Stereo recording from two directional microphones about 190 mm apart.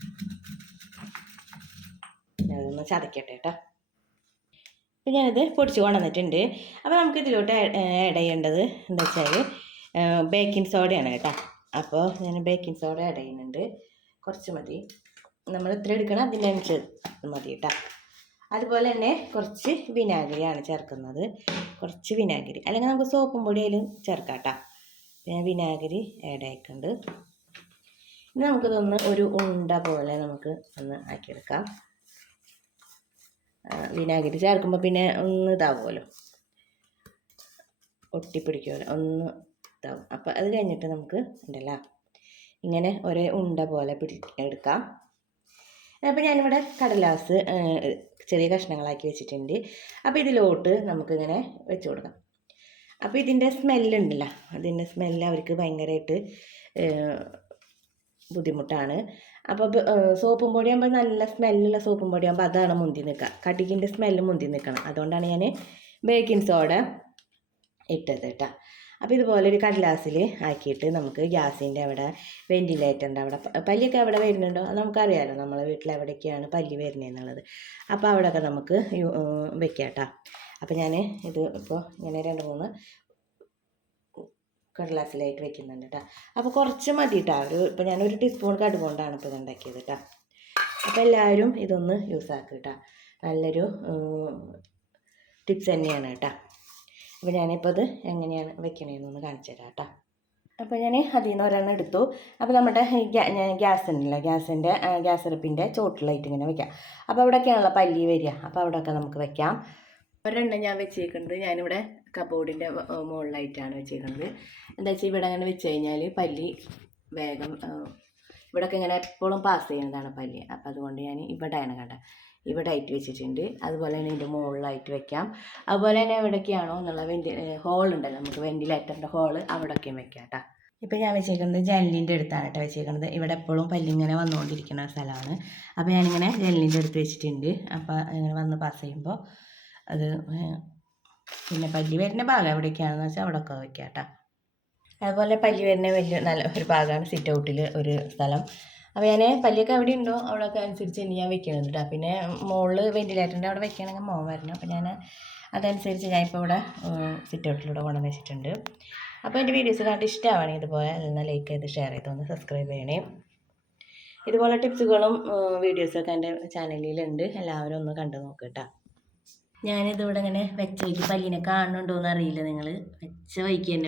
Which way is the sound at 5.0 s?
30° right (ahead or behind).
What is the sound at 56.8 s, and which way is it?
Speech, 55° right (ahead or behind).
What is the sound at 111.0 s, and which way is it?
Speech, 5° right (ahead or behind).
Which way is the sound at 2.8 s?
40° right (ahead or behind).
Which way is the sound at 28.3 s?
45° right (ahead or behind).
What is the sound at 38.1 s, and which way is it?
Speech, 45° right (ahead or behind).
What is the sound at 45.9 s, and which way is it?
A woman's voice, 55° right (ahead or behind).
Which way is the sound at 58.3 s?
50° right (ahead or behind).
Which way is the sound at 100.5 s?
15° left (ahead or behind).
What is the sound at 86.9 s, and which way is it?
Speech, 35° right (ahead or behind).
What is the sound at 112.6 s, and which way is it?
A woman's voice, 20° left (ahead or behind).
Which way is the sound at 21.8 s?
35° right (ahead or behind).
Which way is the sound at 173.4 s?
5° right (ahead or behind).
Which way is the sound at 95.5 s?
50° right (ahead or behind).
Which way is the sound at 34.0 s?
45° right (ahead or behind).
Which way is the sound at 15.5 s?
45° right (ahead or behind).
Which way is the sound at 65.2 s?
50° right (ahead or behind).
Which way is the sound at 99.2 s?
35° right (ahead or behind).